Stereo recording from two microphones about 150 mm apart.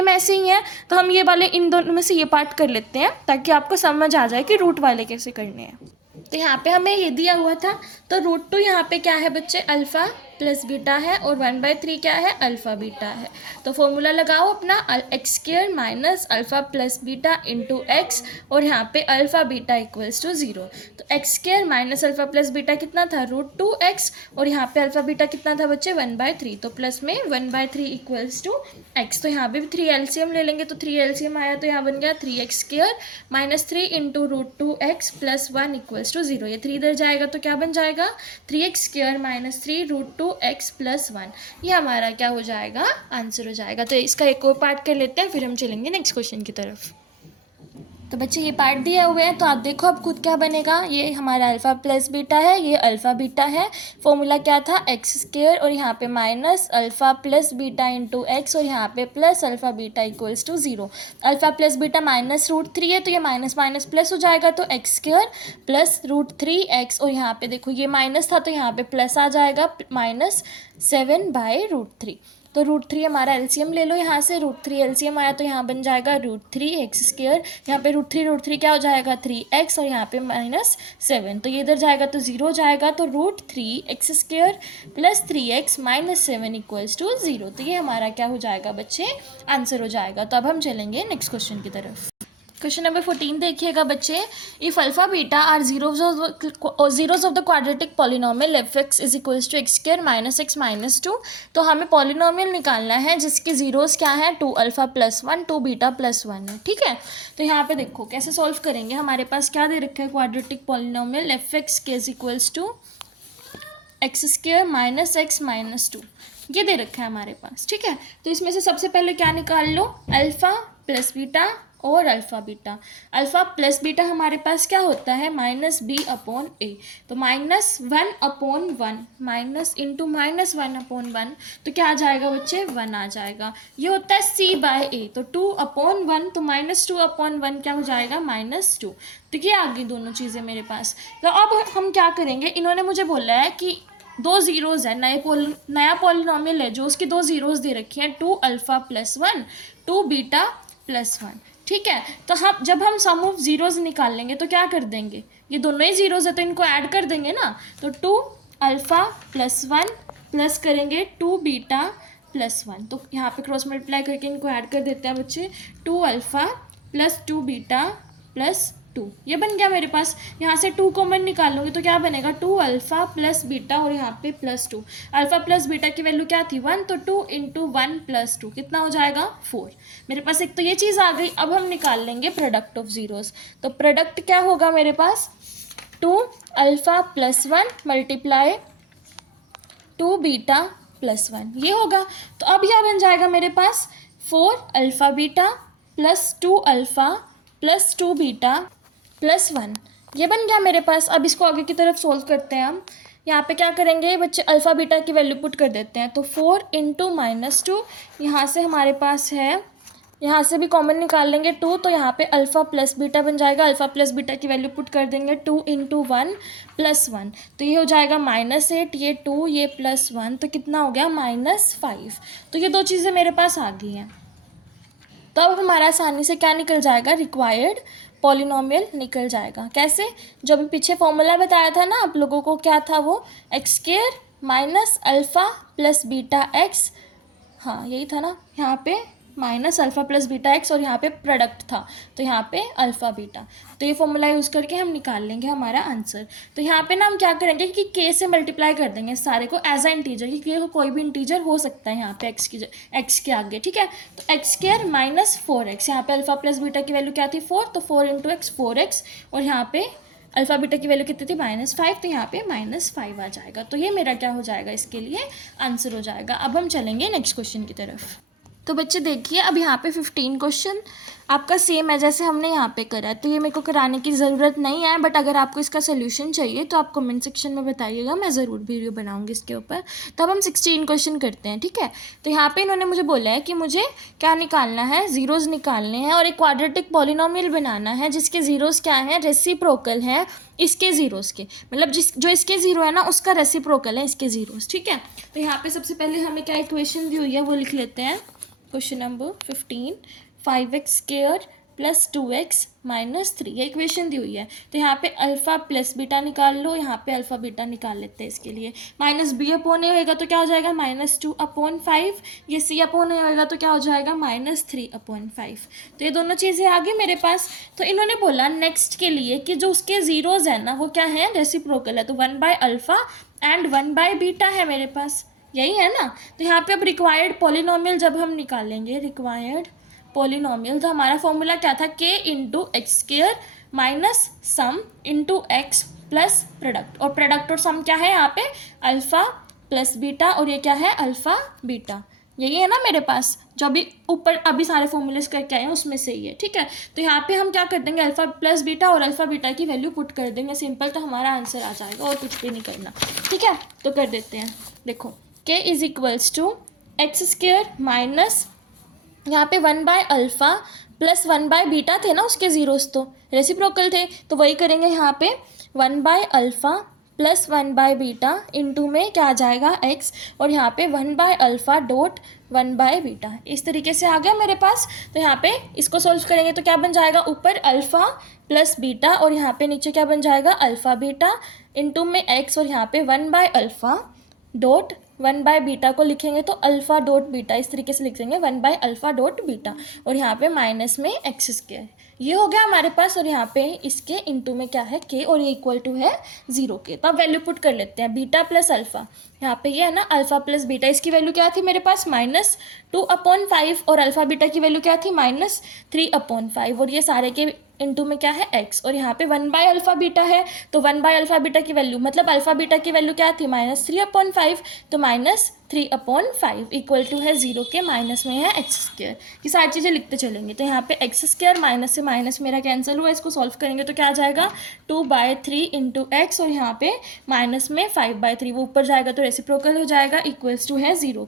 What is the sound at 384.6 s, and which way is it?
A woman's voice, 45° right (ahead or behind).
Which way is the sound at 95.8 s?
30° right (ahead or behind).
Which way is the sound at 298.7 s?
35° right (ahead or behind).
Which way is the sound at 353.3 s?
55° right (ahead or behind).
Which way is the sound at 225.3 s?
40° right (ahead or behind).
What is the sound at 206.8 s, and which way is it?
A woman's voice, 40° right (ahead or behind).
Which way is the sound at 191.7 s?
45° right (ahead or behind).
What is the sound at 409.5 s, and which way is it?
A woman's voice, 65° right (ahead or behind).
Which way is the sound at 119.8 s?
55° right (ahead or behind).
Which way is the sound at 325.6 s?
60° right (ahead or behind).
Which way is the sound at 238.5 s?
55° right (ahead or behind).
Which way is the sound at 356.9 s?
55° right (ahead or behind).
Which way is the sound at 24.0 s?
75° right (ahead or behind).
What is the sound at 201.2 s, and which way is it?
A woman's voice, 60° right (ahead or behind).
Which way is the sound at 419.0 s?
65° right (ahead or behind).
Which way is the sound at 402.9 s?
40° right (ahead or behind).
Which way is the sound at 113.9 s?
35° right (ahead or behind).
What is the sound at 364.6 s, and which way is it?
A woman's voice, 60° right (ahead or behind).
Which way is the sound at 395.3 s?
65° right (ahead or behind).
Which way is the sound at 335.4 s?
50° right (ahead or behind).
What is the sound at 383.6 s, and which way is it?
Speech, 60° right (ahead or behind).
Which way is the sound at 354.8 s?
40° right (ahead or behind).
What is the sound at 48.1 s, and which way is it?
A woman's voice, 30° right (ahead or behind).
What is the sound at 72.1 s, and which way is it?
A woman's voice, 35° right (ahead or behind).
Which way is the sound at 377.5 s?
55° right (ahead or behind).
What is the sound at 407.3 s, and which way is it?
A woman's voice, 40° right (ahead or behind).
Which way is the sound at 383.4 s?
40° right (ahead or behind).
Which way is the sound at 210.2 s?
30° right (ahead or behind).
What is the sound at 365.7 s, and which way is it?
A woman's voice, 35° right (ahead or behind).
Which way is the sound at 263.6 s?
55° right (ahead or behind).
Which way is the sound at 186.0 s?
35° right (ahead or behind).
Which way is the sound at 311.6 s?
45° right (ahead or behind).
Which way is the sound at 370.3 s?
30° right (ahead or behind).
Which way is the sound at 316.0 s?
55° right (ahead or behind).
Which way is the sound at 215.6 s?
45° right (ahead or behind).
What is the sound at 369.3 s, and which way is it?
A woman's voice, 55° right (ahead or behind).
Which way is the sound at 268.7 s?
25° right (ahead or behind).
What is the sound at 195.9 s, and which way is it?
A woman's voice, 60° right (ahead or behind).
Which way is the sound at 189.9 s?
30° right (ahead or behind).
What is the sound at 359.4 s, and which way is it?
A woman's voice, 35° right (ahead or behind).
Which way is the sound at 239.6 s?
55° right (ahead or behind).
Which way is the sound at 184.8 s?
60° right (ahead or behind).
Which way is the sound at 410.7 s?
45° right (ahead or behind).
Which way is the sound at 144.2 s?
50° right (ahead or behind).